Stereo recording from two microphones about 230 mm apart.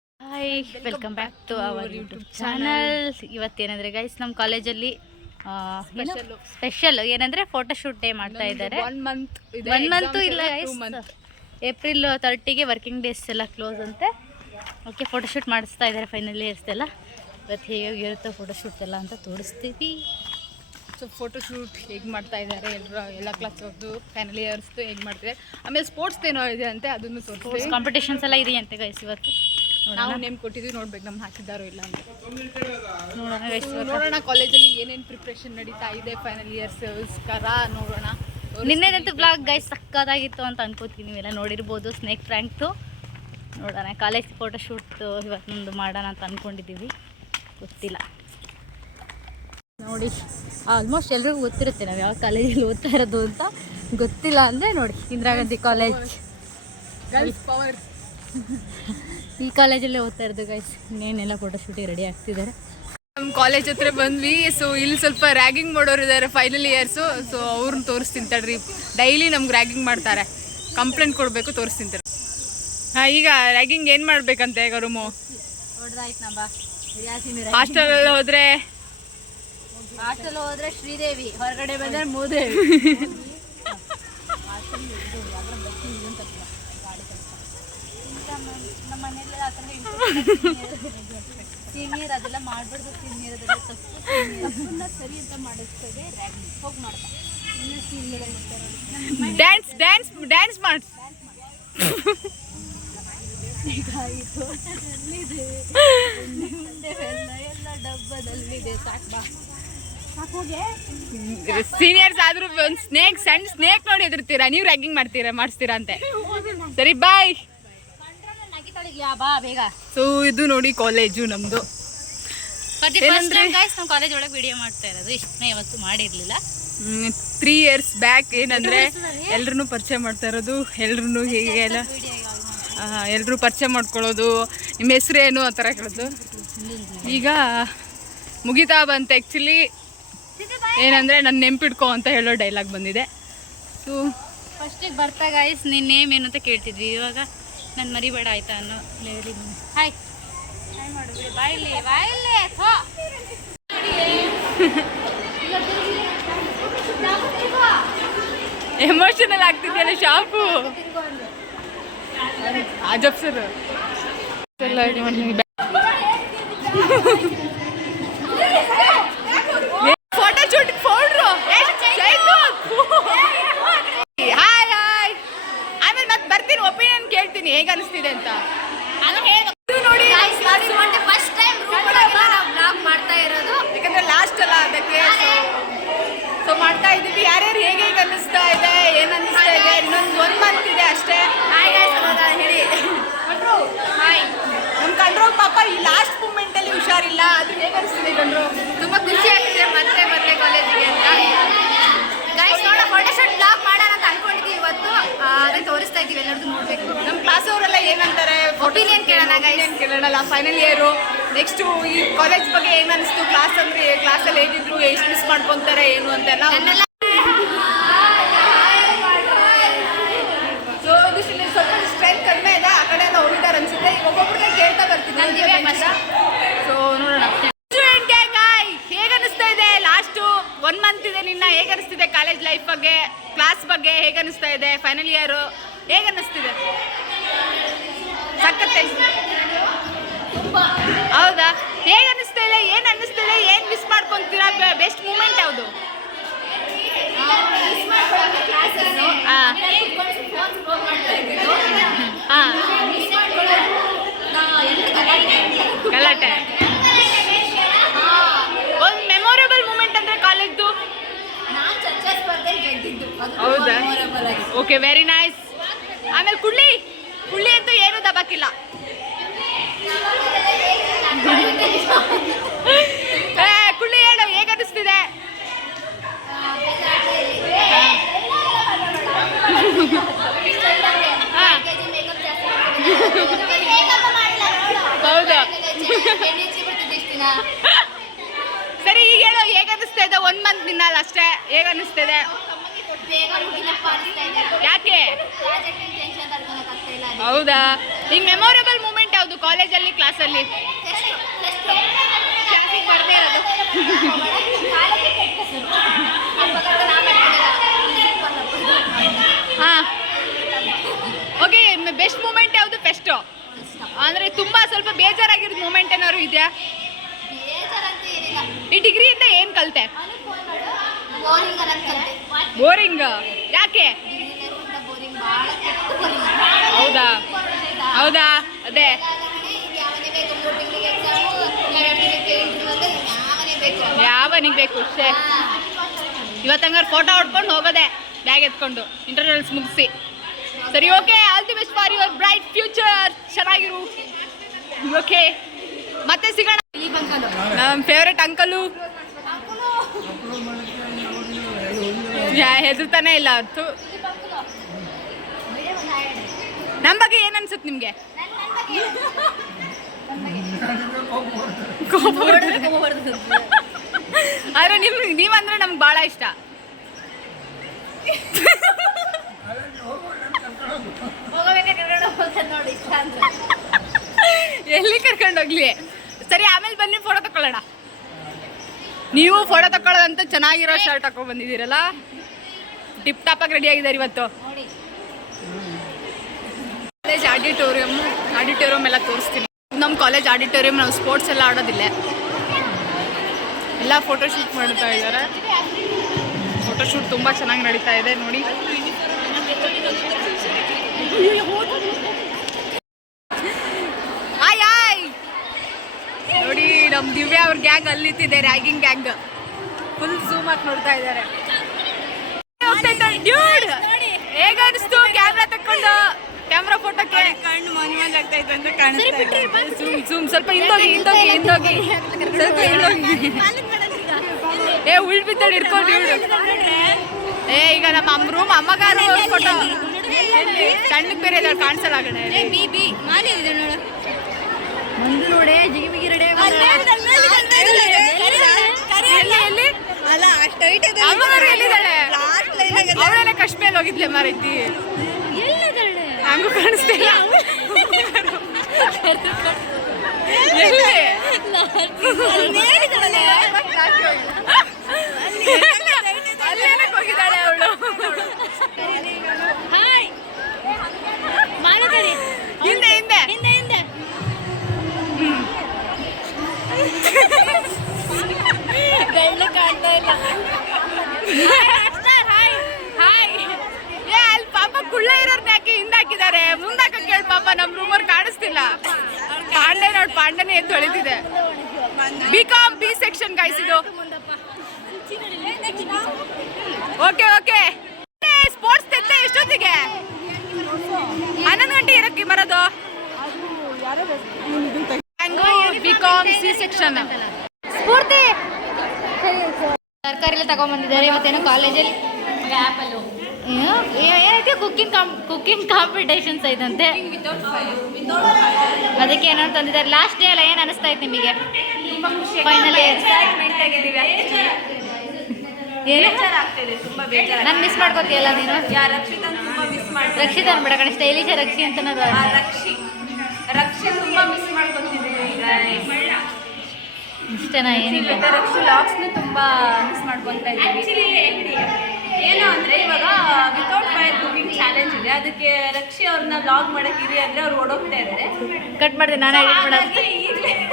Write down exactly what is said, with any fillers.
Hi, welcome back to our YouTube channel. ಇವತ್ತೇನಂದರೆ guys, ನಮ್ಮ ಕಾಲೇಜಲ್ಲಿ special ಏನಂದರೆ ಫೋಟೋಶೂಟ್ ಡೇ ಮಾಡ್ತಾ ಇದ್ದಾರೆ. ಒನ್ ಮಂತ್ ಒನ್ ಮಂತು ಇಲ್ಲ ಗೈಸ್, ಏಪ್ರಿಲ್ ತರ್ಟಿಗೆ ವರ್ಕಿಂಗ್ ಡೇಸ್ ಎಲ್ಲ ಕ್ಲೋಸ್ ಅಂತೆ. ಓಕೆ, ಫೋಟೋಶೂಟ್ ಮಾಡಿಸ್ತಾ ಇದ್ದಾರೆ ಫೈನಲ್ ಇಯರ್ಸ್ ಎಲ್ಲ. ಇವತ್ತು ಹೇಗೆ ಇರುತ್ತೆ ಫೋಟೋಶೂಟ್ ಎಲ್ಲ ಅಂತ ತೋರಿಸ್ತೀವಿ. ಸೊ ಫೋಟೋಶೂಟ್ ಹೇಗೆ ಮಾಡ್ತಾ ಇದ್ದಾರೆ ಎಲ್ಲರೂ, ಎಲ್ಲ ಕ್ಲಾಸವ್ರದ್ದು ಫೈನಲ್ ಇಯರ್ಸ್ದು ಹೇಗೆ ಮಾಡ್ತಿದ್ದಾರೆ. ಆಮೇಲೆ ಸ್ಪೋರ್ಟ್ಸ್ ಏನೋ ಇದೆ ಅಂತೆ, ಅದನ್ನು ತೋರಿಸ್ತೀವಿ. ಕಾಂಪಿಟೇಷನ್ಸ್ ಎಲ್ಲ ಇದೆಯಂತೆ ಗೈಸ್ ಇವತ್ತು. ನಾವು ನೇಮ್ ಕೊಟ್ಟಿದ್ವಿ, ನೋಡ್ಬೇಕು ನಮ್ಮ ಹಾಕಿದ್ದಾರೋ ಇಲ್ಲ ಅಂತ. ನೋಡೋಣ ಗೈಸ್, ನೋಡೋಣ ಕಾಲೇಜಲ್ಲಿ ಏನೇನು ಪ್ರಿಪ್ರೇಷನ್ ನಡೀತಾ ಇದೆ ಫೈನಲ್ ಇಯರ್ಸ್ಗೋಸ್ಕರ ನೋಡೋಣ. ನಿನ್ನೆದಂತೂ ಬ್ಲಾಗ್ ಗೈಸ್ ಸಕ್ಕತ್ತಾಗಿತ್ತು ಅಂತ ಅನ್ಕೋತೀನಿ, ನೀವೆಲ್ಲ ನೋಡಿರ್ಬೋದು. ಸ್ನೇಕ್ ಪ್ರ್ಯಾಂಕ್ದು ನೋಡೋಣ. ಕಾಲೇಜ್ ಫೋಟೋಶೂಟ್ ಇವತ್ತೊಂದು ಮಾಡೋಣ ಅಂತ ಅಂದ್ಕೊಂಡಿದ್ದೀವಿ, ಗೊತ್ತಿಲ್ಲ ನೋಡಿ. ಆಲ್ಮೋಸ್ಟ್ ಎಲ್ರಿಗೂ ಗೊತ್ತಿರುತ್ತೆ ನಾವು ಯಾವ ಕಾಲೇಜಲ್ಲಿ ಓದ್ತಾ ಇರೋದು ಅಂತ. ಗೊತ್ತಿಲ್ಲ ಅಂದರೆ ನೋಡಿ, ಇಂದಿರಾ ಗಾಂಧಿ ಕಾಲೇಜ್, ಪವರ್ ಈ ಕಾಲೇಜಲ್ಲೇ ಓದ್ತಾ ಇರೋದು ಗೈಸ್. ಇನ್ನೇನೆಲ್ಲ ಫೋಟೋಶೂಟಿಗೆ ರೆಡಿ ಆಗ್ತಿದ್ದಾರೆ. ನಮ್ಮ ಕಾಲೇಜ್ ಹತ್ರ ಬಂದ್ವಿ. ಸೊ ಇಲ್ಲಿ ಸ್ವಲ್ಪ ರ್ಯಾಗಿಂಗ್ ಮಾಡೋರು ಇದ್ದಾರೆ ಫೈನಲ್ ಇಯರ್ಸು. ಸೊ ಅವ್ರನ್ನ ತೋರಿಸ್ತೀನಿ ತಡ್ರಿ. ಡೈಲಿ ನಮ್ಗೆ ರ್ಯಾಗಿಂಗ್ ಮಾಡ್ತಾರೆ, ಕಂಪ್ಲೇಂಟ್ ಕೊಡಬೇಕು, ತೋರಿಸ್ತಿಂತಾರೆ. ಹಾಂ, ಈಗ ರ್ಯಾಗಿಂಗ್ ಏನು ಮಾಡ್ಬೇಕಂತೆ ಈಗ ರೂಮು ಹಾಸ್ಟೆಲ್ ಹೋದ್ರೆ ಹಾಸ್ಟೆಲ್ ಹೋದ್ರೆ ಶ್ರೀದೇವಿ, ಹೊರಗಡೆ ಬಂದರೆ ಮೂದೇವಿ. ನಮ್ಮ ಮನೆಯಲ್ಲ ಆ ಥರ ಸೀನಿಯರ್ ಅದೆಲ್ಲ ಮಾಡಬಾರ್ದು. ಸೀನಿಯರ್ ಅದೆಲ್ಲ ತಪ್ಪು, ತಪ್ಪನ್ನ ಸರಿ ಅಂತ ಮಾಡಿಸ್ತದೆ ರ್ಯಾಗಿಂಗ್. ಹೋಗಿ ಮಾಡ್ತಾ ಇನ್ನು ಸೀನಿಯರ್ ಡ್ಯಾನ್ಸ್ ಡ್ಯಾನ್ಸ್ ಡ್ಯಾನ್ಸ್ ಮಾಡಿ ಎಲ್ಲ ಡಬ್ಬದಲ್ಲಿದೆ. ಸಾಕು ಸೀನಿಯರ್ಸ್ ಆದ್ರೂ ಒಂದು ಸ್ನೇಕ್ ಸಣ್ಣ ಸ್ನೇಕ್ ನೋಡಿ ಎದುರ್ತೀರಾ, ನೀವು ರ್ಯಾಗಿಂಗ್ ಮಾಡ್ತೀರಾ ಮಾಡಿಸ್ತೀರಾ ಅಂತೆ. ಸರಿ ಬಾಯ್. ಸೊ ಇದು ನೋಡಿ ಕಾಲೇಜು ನಮ್ದು. ನಮ್ಮ ಕಾಲೇಜ್ ಒಳಗೆ ವಿಡಿಯೋ ಮಾಡ್ತಾ ಇರೋದು, ಇಷ್ಟನೇ ಇವತ್ತು ಮಾಡಿರ್ಲಿಲ್ಲ. ತ್ರೀ ಇಯರ್ಸ್ ಬ್ಯಾಕ್ ಏನಂದ್ರೆ ಎಲ್ರೂ ಪರಿಚಯ ಮಾಡ್ತಾ ಇರೋದು. ಎಲ್ರೂ ಹೀಗೆ ಎಲ್ಲ ಎಲ್ಲರೂ ಪರಿಚಯ ಮಾಡ್ಕೊಳ್ಳೋದು, ನಿಮ್ಮ ಹೆಸರು ಏನು ಆ ಥರ ಕೇಳೋದು. ಈಗ ಮುಗಿತಾ ಬಂತು. ಆ್ಯಕ್ಚುಲಿ ಏನಂದರೆ ನನ್ನ ನೆನ್ಪಿಡ್ಕೊ ಅಂತ ಹೇಳೋ ಡೈಲಾಗ್ ಬಂದಿದೆ. ಸೊ ಫಸ್ಟಿಗೆ ಬರ್ತಾ ಗಾಯ್ಸ್ ನಿನ್ನ ನೇಮ್ ಏನು ಅಂತ ಕೇಳ್ತಿದ್ವಿ. ಇವಾಗ ನಾನು ಮರಿಬೇಡ ಆಯ್ತಾ ಅನ್ನೋ ಹೇಳಿ. ಹಾಯ್ ಹಾಯ್ ಮಾಡಿಬಿಡಿ. ಬಾಯಿಲಿ ಬಾಯಿಲಿ emotional ಆಗ್ತಿದೆಯಲ್ಲ shop. ಆಜಬ್ sir photo shoot ಫೋಡ್ರು. Hi hi. ಆಮೇಲೆ ಮತ್ತೆ ಬರ್ತೀನಿ, ಒಪಿನಿಯನ್ ಕೇಳ್ತೀನಿ ಹೇಗೆ ಅನಿಸ್ತಿದೆ ಅಂತ. ನೋಡಿ ಫಸ್ಟ್ ಟೈಮ್ ಬ್ಲಾಗ್ ಮಾಡ್ತಾ ಇರೋದು, ಯಾಕಂದ್ರೆ ಲಾಸ್ಟ್ ಅಲ್ಲ ಅದಕ್ಕೆ. ಸೊ ಮಾಡ್ತಾ ಇದ್ದೀವಿ. ಯಾರ್ಯಾರು ಹೇಗೆ ಹೇಗೆ ಅನ್ನಿಸ್ತಾ ಇದೆ, ಏನು ಅನ್ನಿಸ್ತಾ ಇದೆ. ಇನ್ನೊಂದು ಒಂದು ಮಂತ್ ಇದೆ ಅಷ್ಟೇ. ಹಾಯ್ ಗಾಯ್ಸ್ ಹೇಳಿ. ಹಾಯ್. ನಮ್ಮ ಕಂಡ್ರೋ ಪಾಪ ಈ ಲಾಸ್ಟ್ ಮೂಮೆಂಟಲ್ಲಿ ಹುಷಾರಿಲ್ಲ, ಅದು ಹೇಗೆ ಅನಿಸ್ತಿದೆ ಕಂಡ್ರೋ? ತುಂಬ ಖುಷಿ ಆಗ್ತಿದೆ ಮತ್ತೆ ಮತ್ತೆ ಕಾಲೇಜಿಗೆ ಅಂತ. ಗೈಸ್ ನೋಡ ಫೋಟೋಶೂಟ್ ಬ್ಲಾಗ್ ಮಾಡೋಣ ಅಂತ ಅನ್ಕೊಂಡಿದ್ದೀವಿ ಇವತ್ತು, ಅದಕ್ಕೆ ತೋರಿಸ್ತಾ ಇದ್ದೀವಿ. ಎಲ್ಲರದ್ದು ನೋಡಬೇಕು. ನಮ್ಮ ಕ್ಲಾಸ್ ಅವರೆಲ್ಲ ಏನಂತಾರೆ ಒಪಿನಿಯನ್ ಕೇಳೋಣ ಗೈಸ್. ಕೇಳೋಣಲ್ಲ final year. ನೆಕ್ಸ್ಟು ಈ ಕಾಲೇಜ್ ಬಗ್ಗೆ ಏನು ಅನಿಸ್ತು, ಕ್ಲಾಸ್ ಅಂದರೆ ಕ್ಲಾಸಲ್ಲಿ ಹೇಗಿದ್ರು, ಎಷ್ಟು ಮಿಸ್ ಮಾಡ್ಕೊತಾರೆ ಏನು ಅಂತೆಲ್ಲ. ಸೊ ಇದು ಸ್ವಲ್ಪ ಸ್ಟ್ರೆಂತ್ ಕಡಿಮೆ ಇದೆ, ಆ ಕಡೆ ಎಲ್ಲ ಹೋಗಿದ್ದಾರೆ ಅನ್ಸುತ್ತೆ. ಈಗ ಒಬ್ಬೊಬ್ಬರನ್ನ ಕೇಳ್ತಾ ಬರ್ತೀನಿ. ಸೊ ನೋಡೋಣ. ಹೇಗೆ ಅನಿಸ್ತಾ ಇದೆ? ಲಾಸ್ಟು ಒನ್ ಮಂತ್ ಇದೆ ನಿನ್ನ. ಹೇಗೆ ಅನಿಸ್ತಿದೆ ಕಾಲೇಜ್ ಲೈಫ್ ಬಗ್ಗೆ, ಕ್ಲಾಸ್ ಬಗ್ಗೆ ಹೇಗೆ ಅನಿಸ್ತಾ ಇದೆ? ಫೈನಲ್ ಇಯರು ಹೇಗೆ ಅನ್ನಿಸ್ತಿದೆ? ಸಕ್ಕತ್ತೆ. ಹೌದಾ? ಹೇಗೆ ಅನ್ನಿಸ್ತಾ ಇದೆ? ಏನು ಅನ್ನಿಸ್ತಿದೆ? ಏನು ಮಿಸ್ ಮಾಡ್ಕೊತೀರಾ? ಬೆಸ್ಟ್ ಮೂಮೆಂಟ್ ಯಾವುದು? ಗಲಾಟೆ. ಒಂದು ಮೆಮೊರೇಬಲ್ ಮೂಮೆಂಟ್ ಅಂದರೆ ಕಾಲೇಜ್ದು. ಹೌದಾ? Okay, very nice. ಆಮೇಲೆ ಕುಳ್ಳಿ ಕುಳ್ಳಿ ಅಂತೂ ಏನೂ ದಬಾಕಿಲ್ಲ. ಕುಳ್ಳಿ ಹೇಳು, ಹೇಗೆ ಅನ್ನಿಸ್ತಿದೆ? ಹೌದಾ? ಸರಿ ಈಗ ಹೇಳು, ಹೇಗೆ ಅನಿಸ್ತಾ ಇದೆ? ಒನ್ ಮಂತ್ ನಿನ್ನಲ್ಲ ಅಷ್ಟೇ, ಹೇಗೆ ಅನಿಸ್ತಿದೆ? ಯಾಕೆ? ಹೌದಾ? ಈಗ ಮೆಮೊರೇಬಲ್ ಮೂಮೆಂಟ್ ಯಾವುದು ಕಾಲೇಜಲ್ಲಿ, ಕ್ಲಾಸಲ್ಲಿ? ಬರ್ದೇ ಇರೋದು ಹಾಂ. ಓಕೆ, ಬೆಸ್ಟ್ ಮೂಮೆಂಟ್ ಯಾವುದು? ಫೆಸ್ಟು ಅಂದರೆ ತುಂಬ ಸ್ವಲ್ಪ ಬೇಜಾರಾಗಿರೋದು ಮೂಮೆಂಟ್ ಏನಾದ್ರು ಇದೆಯಾ? ಈ ಡಿಗ್ರಿಯಿಂದ ಏನು ಕಲಿತೆ? ಬೋರಿಂಗ್. ಯಾಕೆ? ಹೌದಾ? ಹೌದಾ? ಅದೇ ಯಾವನಿಗೆ ಬೇಕು ಅಷ್ಟೇ. ಇವತ್ತಂಗಾರೆ ಫೋಟೋ ಹೊಡ್ಕೊಂಡು ಹೋಗೋದೆ ಬ್ಯಾಗ್ ಎತ್ಕೊಂಡು ಇಂಟರ್ನಲ್ಸ್ ಮುಗಿಸಿ. ಸರಿ, okay, all the best for your bright future. ಚೆನ್ನಾಗಿರು. Okay, ಮತ್ತೆ ಸಿಗೋಣ. ನಮ್ಮ ಫೇವ್ರೆಟ್ ಅಂಕಲು ಹೆದರ್ತಾನೆ ಇಲ್ಲ. ಅದು ನಮ್ಮ ಬಗ್ಗೆ ಏನು ಅನ್ಸುತ್ತೆ ನಿಮಗೆ? ಆದರೆ ನಿಮ್ ನೀವಂದ್ರೆ ನಮ್ಗೆ ಭಾಳ ಇಷ್ಟ. ಎಲ್ಲಿ ಕರ್ಕೊಂಡೋಗ್ಲಿ? ಸರಿ, ಆಮೇಲೆ ಬನ್ನಿ ಫೋಟೋ ತಗೊಳ್ಳೋಣ. ನೀವು ಫೋಟೋ ತಗೊಳ್ಳೋದಂತ ಚೆನ್ನಾಗಿರೋ ಶರ್ಟ್ ಹಾಕೊಂಡು ಬಂದಿದ್ದೀರಲ್ಲ, ಟಿಪ್ ಟಾಪಾಗಿ ರೆಡಿ ಆಗಿದ್ದಾರೆ ಇವತ್ತು. ಕಾಲೇಜ್ ಆಡಿಟೋರಿಯಮ್ ಆಡಿಟೋರಿಯಮ್ ಎಲ್ಲ ತೋರಿಸ್ತೀನಿ. ನಮ್ಮ ಕಾಲೇಜ್ ಆಡಿಟೋರಿಯಮ್ ನಾವು ಸ್ಪೋರ್ಟ್ಸ್ ಎಲ್ಲ ಆಡೋದಿಲ್ಲ, ಎಲ್ಲ ಫೋಟೋಶೂಟ್ ಮಾಡ್ತಾ ಇದ್ದಾರೆ. ಫೋಟೋಶೂಟ್ ತುಂಬ ಚೆನ್ನಾಗಿ ನಡೀತಾ ಇದೆ ನೋಡಿ. ಆಯ್ ಆಯ್ ನೋಡಿ, ನಮ್ಮ ದಿವ್ಯಾ ಅವ್ರ ಗ್ಯಾಂಗ್ ಅಲ್ಲಿ ನಿಂತಿದೆ, ರ್ಯಾಗಿಂಗ್ ಗ್ಯಾಂಗ್. ಫುಲ್ ಝೂಮ್ ಆಗಿ ನೋಡ್ತಾ ಇದ್ದಾರೆ. ಹೇಗ ಅನಿಸ್ತು ಕ್ಯಾಮ್ರಾ ತಕ್ಕೊಂಡು? ಕ್ಯಾಮ್ರಾ ಫೋಟೋಕ್ಕೆ ಕಣ್ಣು ಮನ್ಮಂಗ್ ಆಗ್ತಾ ಇತ್ತು ಅಂತ ಕಾಣಿಸ್ತಾ ಇದೆ. ಝೂಮ್ ಝೂಮ್ ಸ್ವಲ್ಪ ಹಿಂದೋಗಿ ಹಿಂದೋಗಿ ಹಿಂದೋಗಿ ಸ್ವಲ್ಪ ಹಿಂದೋಗಿ. ಏ ಉಳ್ ಬಿದ್ದಾಳೆ ಹಿಡ್ಕೊಂಡು ಇವಳು. ಏ ಈಗ ನಮ್ಮ ಅಮ್ಮ ರೂಮ್ ಅಮ್ಮಗಾರು ಫೋಟೋ ಸಣ್ಣಕ್ಕೆ ಬೇರೆ ಇದಾಳೆ, ಕಾಣಿಸಲ್ಲ ಆ ಕಡೆ. ಮಂದು ನೋಡೆ ಜಿಗಿಮಿಗಿ ರೆಡೆ ಎಲ್ಲಿ ಅಲ್ಲ ಅಷ್ಟೈಟ್ ಇದೆ. ಅಮ್ಮಗಾರು ಎಲ್ಲಿದ್ದಾಳೆ? ಅವಳೆಲ್ಲ ಕಷ್ಟ ಮೇಲೆ ಹೋಗಿದ್ಲೆ ಮಾರೈತಿ. ಹಂಗೂ ಕಾಣಿಸ್ತಿಲ್ಲ. ಅಲ್ಲೇನಕ್ಕೆ ಹೋಗಿದ್ದಾಳೆ ಅವಳು? ಹಿಂದೆ ಹಿಂದೆ ಹಿಂದೆ ಹಿಂದೆ ಬೆಳ್ಳು ಕಾಣ್ತಾ ಇಲ್ಲ. ಅಲ್ಲಿ ಪಾಪ ಕುಳ್ಳ ಇರೋರ್ನ ಯಾಕೆ ಹಿಂದಾಕಿದ್ದಾರೆ? ಮುಂದಾಕ ಕೇಳಿ ಪಾಪ. ನಮ್ಮ ರೂಮರ್ ಕಾಣಿಸ್ತಿಲ್ಲ. ಪಾಂಡೆ ನೋಡಿ, ಪಾಂಡನೆ ಎದ್ದು ಹೊಳಿತಿದೆ. B com B section ಕಾಯಿಸಿದ್ದು. Okay okay. Sports ತೆತ್ತೆ ಎಷ್ಟೊತ್ತಿಗೆ? ಹನ್ನೊಂದು ಗಂಟೆ ಇರಕ್ಕೆ ಬರೋದು. B com C section. ಸ್ಫೂರ್ತಿ ತರಕಾರಿ ಎಲ್ಲ ತಗೊಂಡ್ಬಂದಿದ್ದಾರೆ. ಇವತ್ತೇನೋ ಕಾಲೇಜಲ್ಲಿ ಆ್ಯಪಲ್ಲು ಏನೈತೆ ಕುಕ್ಕಿಂಗ್ ಕಾಂಪ್ ಕುಕ್ಕಿಂಗ್ ಕಾಂಪಿಟೇಷನ್ಸ್ ಐತಂತೆ, ಅದಕ್ಕೆ ಏನೋ ತಂದಿದ್ದಾರೆ. ಲಾಸ್ಟ್ ಡೇ ಅಲ್ಲ, ಏನು ಅನಿಸ್ತಾ ಇತ್ತು ನಿಮಗೆ? ಫೈನಲಿ ನಾನು ಮಿಸ್ ಮಾಡ್ಕೋತೀಯಲ್ಲ ನೀನು? ರಕ್ಷಿತಾ ಬೇಡ ಕಡೆ, ಸ್ಟೈಲಿಶ ರಕ್ಷಿ ಅಂತ ಇಷ್ಟನಾ? ಏನಿಲ್ಲ, ರಕ್ಷಿ ಲಾಕ್ಸ್ನು ತುಂಬ ಮಿಸ್ ಮಾಡ್ಕೊತಾ ಇದ್ದೀವಿ. ಏನು ಅಂದರೆ ಇವಾಗ ವಿತೌಟ್ ಫೈರ್ ಕುಕಿಂಗ್ ಚಾಲೆಂಜ್ ಇದೆ, ಅದಕ್ಕೆ ರಕ್ಷಿ ಅವ್ರನ್ನ ವ್ಲಾಗ್ ಮಾಡೋಕೆ ಇರಿ ಅಂದರೆ ಅವ್ರು ಓಡೋಗ್ತಾ ಇದ್ದಾರೆ. ಕಟ್ ಮಾಡಿದೆ ನಾನು.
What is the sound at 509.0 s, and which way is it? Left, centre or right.
A woman's voice, centre.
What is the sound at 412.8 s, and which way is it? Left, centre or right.
Speech, centre.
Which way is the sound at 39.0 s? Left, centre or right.
Left.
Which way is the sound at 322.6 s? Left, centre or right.
Centre.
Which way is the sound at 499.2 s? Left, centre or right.
Centre.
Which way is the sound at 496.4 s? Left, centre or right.
Left.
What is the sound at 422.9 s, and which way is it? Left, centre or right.
Speech, right.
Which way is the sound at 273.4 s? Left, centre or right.
Centre.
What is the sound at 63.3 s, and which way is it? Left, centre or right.
Speech, centre.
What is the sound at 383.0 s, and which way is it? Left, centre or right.
Speech, centre.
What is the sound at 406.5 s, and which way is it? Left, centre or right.
Speech, centre.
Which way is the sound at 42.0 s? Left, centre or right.
Left.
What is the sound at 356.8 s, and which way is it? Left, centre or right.
A woman's voice, centre.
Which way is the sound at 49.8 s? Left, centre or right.
Centre.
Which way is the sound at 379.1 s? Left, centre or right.
Centre.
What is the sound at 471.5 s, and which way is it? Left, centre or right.
Chatter, left.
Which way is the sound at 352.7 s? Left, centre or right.
Centre.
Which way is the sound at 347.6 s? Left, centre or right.
Centre.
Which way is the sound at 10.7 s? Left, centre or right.
Centre.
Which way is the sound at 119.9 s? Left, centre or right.
Centre.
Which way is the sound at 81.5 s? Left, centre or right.
Centre.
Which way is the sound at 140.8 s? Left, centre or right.
Centre.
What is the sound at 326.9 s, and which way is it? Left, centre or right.
A woman's voice, centre.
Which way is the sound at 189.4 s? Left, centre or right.
Right.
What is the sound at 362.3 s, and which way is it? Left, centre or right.
A man's voice, right.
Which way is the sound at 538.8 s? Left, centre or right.
Centre.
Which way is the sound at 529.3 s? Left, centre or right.
Centre.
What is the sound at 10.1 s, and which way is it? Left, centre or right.
A woman's voice, centre.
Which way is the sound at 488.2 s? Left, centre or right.
Centre.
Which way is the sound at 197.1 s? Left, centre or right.
Centre.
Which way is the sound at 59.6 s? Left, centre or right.
Right.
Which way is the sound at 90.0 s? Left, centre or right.
Centre.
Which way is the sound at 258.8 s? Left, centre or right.
Centre.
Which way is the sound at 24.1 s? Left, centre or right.
Centre.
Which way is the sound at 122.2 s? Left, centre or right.
Centre.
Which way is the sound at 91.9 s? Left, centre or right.
Centre.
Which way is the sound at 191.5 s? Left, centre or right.
Centre.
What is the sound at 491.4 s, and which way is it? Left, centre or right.
Speech, centre.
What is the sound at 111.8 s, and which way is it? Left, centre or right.
A woman's voice, centre.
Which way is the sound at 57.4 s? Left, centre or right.
Right.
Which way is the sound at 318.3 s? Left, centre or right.
Centre.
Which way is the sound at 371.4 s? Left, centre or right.
Right.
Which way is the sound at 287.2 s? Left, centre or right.
Centre.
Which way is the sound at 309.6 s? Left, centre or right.
Centre.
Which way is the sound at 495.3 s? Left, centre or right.
Left.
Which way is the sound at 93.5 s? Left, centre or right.
Centre.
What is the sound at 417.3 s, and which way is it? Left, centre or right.
Speech, right.